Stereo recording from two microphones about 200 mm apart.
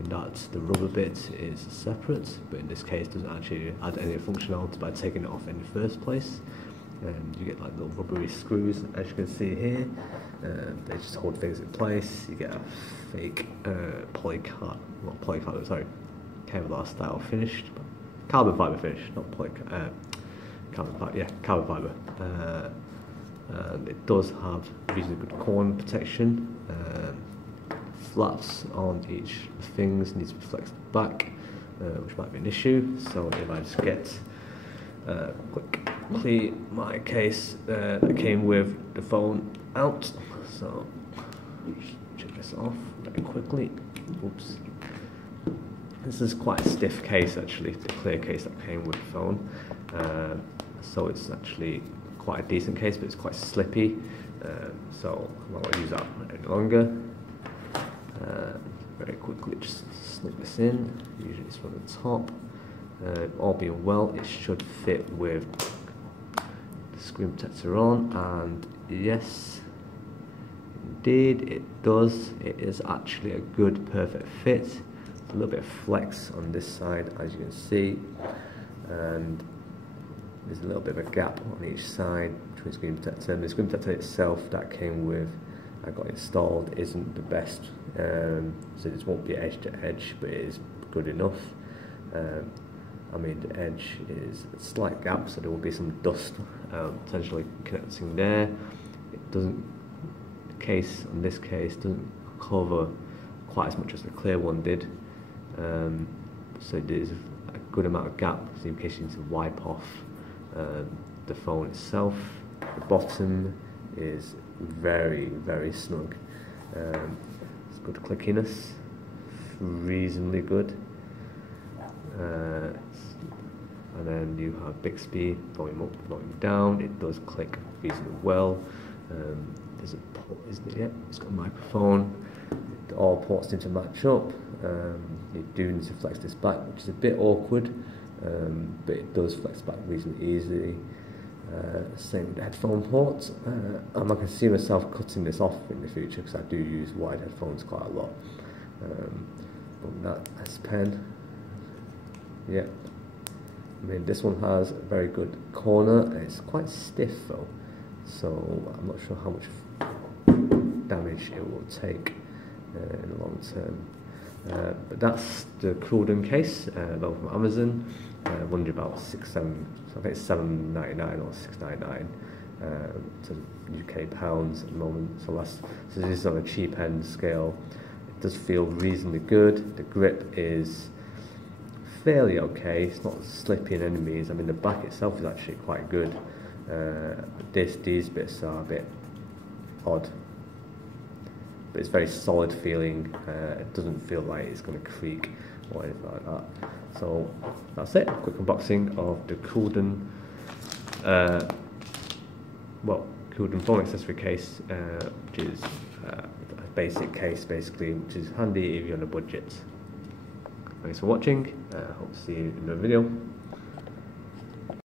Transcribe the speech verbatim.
that the rubber bit is separate, but in this case doesn't actually add any functionality by taking it off in the first place. Um, you get like little rubbery screws, as you can see here. Uh, they just hold things in place. You get a fake uh, polycarbonate, not polycarbonate, sorry, Kevlar style finish, carbon fibre finish, not poly, uh, carbon fibre, yeah, carbon fibre. Uh, and it does have reasonably good corner protection. Um, flaps on each of the things needs to be flexed back, uh, which might be an issue. So if I just get uh, quickly my case uh, that came with the phone out, so check this off very quickly. Oops. This is quite a stiff case actually, the clear case that came with the phone. Uh, so it's actually quite a decent case, but it's quite slippy. Uh, so I won't use that any longer. Uh, very quickly just snip this in, usually it's from the top. Uh, all being well, it should fit with the screen protector on, and yes, indeed it does. It is actually a good, perfect fit. A little bit of flex on this side, as you can see, and there's a little bit of a gap on each side between screen protector and the screen protector itself that came with, I got installed, isn't the best. Um, so this won't be edge to edge, but it is good enough. Um, I mean, the edge is a slight gap, so there will be some dust um, potentially connecting there. It doesn't, the case in this case doesn't cover quite as much as the clear one did. Um, so there's a good amount of gap in case you need to wipe off um, the phone itself. The bottom is very, very snug. Um, it's good clickiness, reasonably good. Uh, and then you have Bixby volume up, volume down. It does click reasonably well. Um, there's a port, isn't it? Yeah, it's got a microphone. All ports seem to match up. Um, you do need to flex this back, which is a bit awkward, um, but it does flex back reasonably easily. Uh, same with the headphone ports. Uh, I'm not going to see myself cutting this off in the future because I do use wide headphones quite a lot. Um, but that S Pen, yeah. I mean, this one has a very good corner. It's quite stiff though, so I'm not sure how much damage it will take uh, in the long term. Uh, but that's the Cooldown case, uh, from Amazon. Uh, wonder about six, seven. So I think it's seven ninety nine or six ninety nine uh, to U K pounds at the moment. So that's so this is on a cheap end scale. It does feel reasonably good. The grip is fairly okay. It's not slippy in any means. I mean, the back itself is actually quite good. Uh, this these bits are a bit odd, but it's very solid feeling. Uh, it doesn't feel like it's going to creak or anything like that. So that's it. Quick unboxing of the Cooldown, uh, well, Cooldown phone accessory case, uh, which is uh, a basic case basically, which is handy if you're on a budget. Thanks for watching. Uh, hope to see you in the video.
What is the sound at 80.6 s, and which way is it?
Speech, 20° right (ahead or behind).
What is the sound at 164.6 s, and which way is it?
Speech, 15° right (ahead or behind).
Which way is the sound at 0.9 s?
10° left (ahead or behind).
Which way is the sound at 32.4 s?
15° left (ahead or behind).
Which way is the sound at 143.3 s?
20° right (ahead or behind).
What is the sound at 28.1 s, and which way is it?
Speech, 15° left (ahead or behind).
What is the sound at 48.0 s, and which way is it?
Speech, 5° left (ahead or behind).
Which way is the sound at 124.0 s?
10° left (ahead or behind).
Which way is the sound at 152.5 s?
20° right (ahead or behind).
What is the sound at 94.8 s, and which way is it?
Speech, 20° right (ahead or behind).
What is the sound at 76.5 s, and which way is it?
Speech, 20° right (ahead or behind).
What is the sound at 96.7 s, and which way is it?
Speech, 10° left (ahead or behind).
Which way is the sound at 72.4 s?
15° left (ahead or behind).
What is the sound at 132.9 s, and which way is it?
Speech, 15° right (ahead or behind).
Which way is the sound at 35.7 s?
10° left (ahead or behind).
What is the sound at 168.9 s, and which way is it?
Speech, 15° right (ahead or behind).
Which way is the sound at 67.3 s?
5° left (ahead or behind).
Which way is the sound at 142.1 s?
20° right (ahead or behind).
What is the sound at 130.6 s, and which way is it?
Speech, 15° left (ahead or behind).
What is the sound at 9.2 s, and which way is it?
Speech, 10° right (ahead or behind).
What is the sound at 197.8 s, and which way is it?
Speech, 15° right (ahead or behind).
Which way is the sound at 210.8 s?
10° left (ahead or behind).